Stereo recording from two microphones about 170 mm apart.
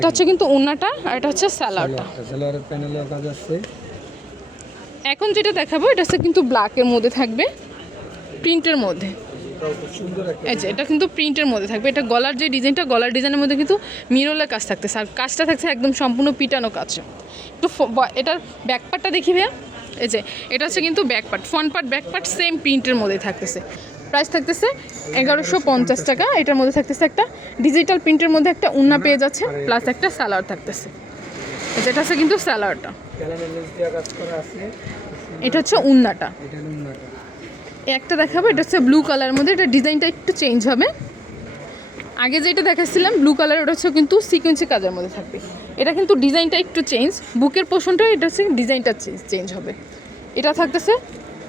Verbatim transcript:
এটা হচ্ছে কিন্তু ওন্নাটা আর এটা হচ্ছে সালোয়ারটা। সালোয়ারের প্যানেলের কাজ আছে। এখন যেটা দেখাবো এটা হচ্ছে কিন্তু ব্ল্যাকের মধ্যে থাকবে, প্রিন্টের মধ্যে। আচ্ছা, এটা কিন্তু প্রিন্টের মধ্যে থাকবে। এটা গলার যে ডিজাইনটা, গলার ডিজাইনের মধ্যে কিন্তু মিররের কাজ থাকতেছে, আর কাজটা থাকছে একদম সম্পূর্ণ পিটানো কাজ। একটু এটার ব্যাক পার্টটা দেখি ভাইয়া। এই যে এটা হচ্ছে কিন্তু back part, front part back part same প্রিন্টের মধ্যে থাকতেছে। প্রাইস থাকতেছে এগারোশো পঞ্চাশ টাকা। এটার মধ্যে থাকতেছে একটা ডিজিটাল প্রিন্টের মধ্যে একটা ওন্না পেয়ে যাচ্ছে, প্লাস একটা সালোয়ার থাকতেছে। যেটা আছে কিন্তু সালোয়ারটা, এটা হচ্ছে ওন্নাটা। একটা দেখাবো, এটা হচ্ছে ব্লু কালারের মধ্যে, এটা ডিজাইনটা একটু চেঞ্জ হবে। আগে যেটা দেখাচ্ছিলাম ব্লু কালার, ওটা হচ্ছে কিন্তু সিকোয়েন্সি কাজের মধ্যে থাকবে। এটা কিন্তু ডিজাইনটা একটু চেঞ্জ, বুকের পোর্শনটা এটা হচ্ছে ডিজাইনটা চেঞ্জ হবে। এটা থাকতেছে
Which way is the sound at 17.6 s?
5° left (ahead or behind).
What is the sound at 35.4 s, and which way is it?
A woman's voice, 15° left (ahead or behind).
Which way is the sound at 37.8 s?
15° left (ahead or behind).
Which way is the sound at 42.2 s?
25° left (ahead or behind).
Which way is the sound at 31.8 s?
10° left (ahead or behind).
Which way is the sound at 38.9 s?
5° left (ahead or behind).